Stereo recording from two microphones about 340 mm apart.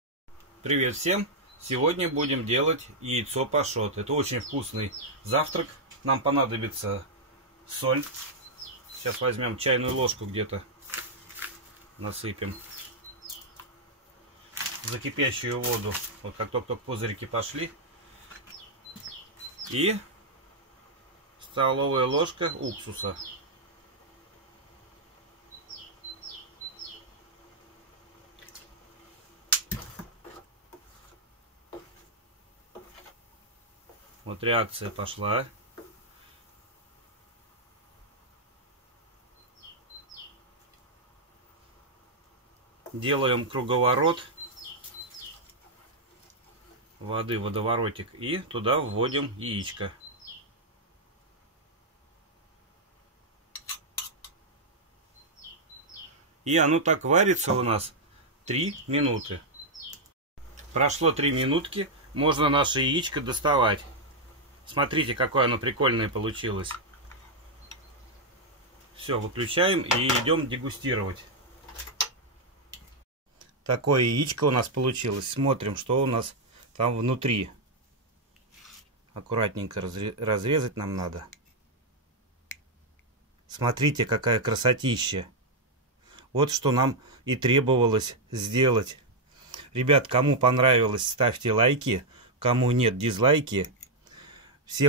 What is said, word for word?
Привет всем! Сегодня будем делать яйцо пашот. Это очень вкусный завтрак. Нам понадобится соль. Сейчас возьмем чайную ложку где-то, насыпем. За кипящую воду, вот как только пузырики пошли. И столовая ложка уксуса. Вот реакция пошла. Делаем круговорот воды, водоворотик, и туда вводим яичко. И оно так варится у нас три минуты. Прошло три минутки, можно наше яичко доставать. Смотрите, какое оно прикольное получилось. Все, выключаем и идем дегустировать. Такое яичко у нас получилось. Смотрим, что у нас там внутри. Аккуратненько разрезать нам надо. Смотрите, какая красотища. Вот что нам и требовалось сделать. Ребят, кому понравилось, ставьте лайки. Кому нет, дизлайки.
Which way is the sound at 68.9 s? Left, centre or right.
Centre.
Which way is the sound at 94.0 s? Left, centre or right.
Centre.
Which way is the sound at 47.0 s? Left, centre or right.
Centre.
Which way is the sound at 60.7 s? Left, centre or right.
Centre.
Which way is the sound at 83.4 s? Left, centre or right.
Centre.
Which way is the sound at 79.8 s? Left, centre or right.
Centre.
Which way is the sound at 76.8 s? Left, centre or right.
Right.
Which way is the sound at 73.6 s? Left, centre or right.
Right.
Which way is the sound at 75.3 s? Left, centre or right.
Centre.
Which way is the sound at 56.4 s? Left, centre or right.
Right.